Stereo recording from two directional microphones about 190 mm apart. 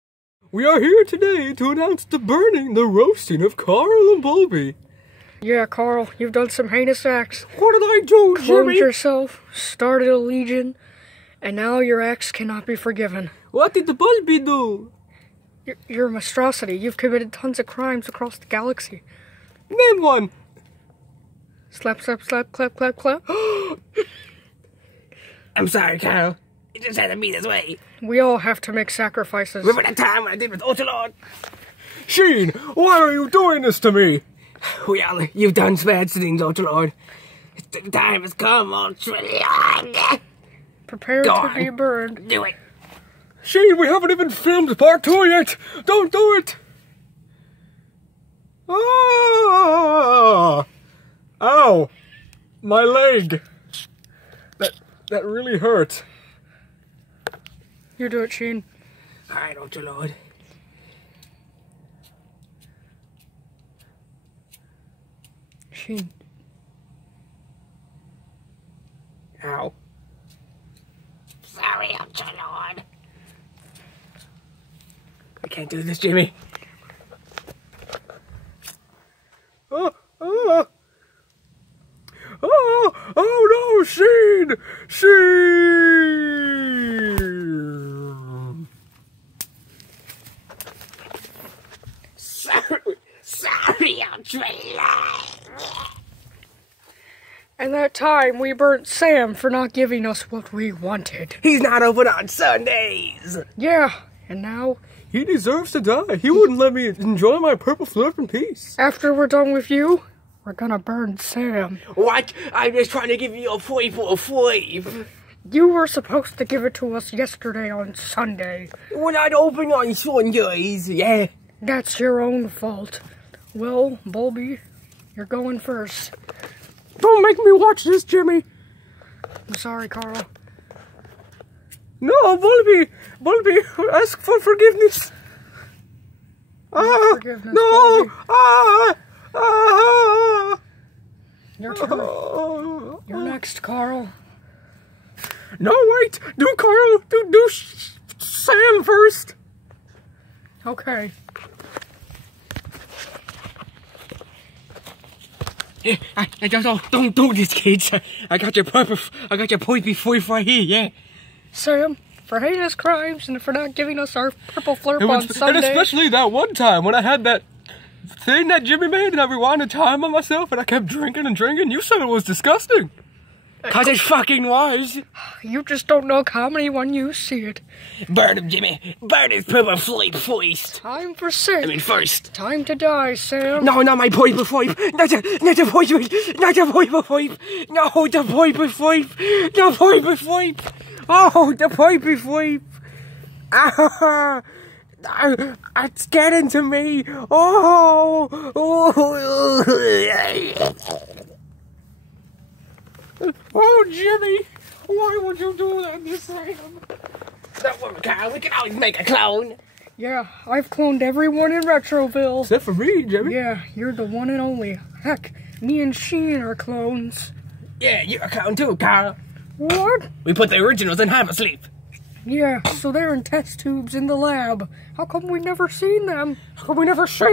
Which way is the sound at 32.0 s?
40° left (ahead or behind).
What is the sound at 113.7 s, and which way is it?
A man's voice, 5° right (ahead or behind).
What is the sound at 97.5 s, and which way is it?
Speech, centre (ahead or behind).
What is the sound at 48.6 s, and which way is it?
Cat, 20° left (ahead or behind).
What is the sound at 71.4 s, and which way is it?
Speech, 30° left (ahead or behind).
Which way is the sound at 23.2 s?
20° left (ahead or behind).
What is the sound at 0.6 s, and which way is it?
Speech, 20° left (ahead or behind).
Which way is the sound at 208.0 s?
30° left (ahead or behind).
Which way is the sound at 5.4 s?
Centre (ahead or behind).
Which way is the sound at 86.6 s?
35° left (ahead or behind).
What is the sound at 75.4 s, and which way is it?
Speech, 15° left (ahead or behind).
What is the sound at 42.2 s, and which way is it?
Speech, 25° left (ahead or behind).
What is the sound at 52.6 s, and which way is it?
Speech, 20° left (ahead or behind).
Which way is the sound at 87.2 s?
15° left (ahead or behind).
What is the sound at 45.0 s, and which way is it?
Speech, 10° left (ahead or behind).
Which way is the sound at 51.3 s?
25° left (ahead or behind).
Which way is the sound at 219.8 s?
10° left (ahead or behind).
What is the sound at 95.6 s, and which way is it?
Fart, 35° left (ahead or behind).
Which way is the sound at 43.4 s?
10° left (ahead or behind).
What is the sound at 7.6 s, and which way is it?
Speech, 25° left (ahead or behind).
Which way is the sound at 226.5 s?
25° left (ahead or behind).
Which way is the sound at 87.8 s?
35° left (ahead or behind).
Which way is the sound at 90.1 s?
50° right (ahead or behind).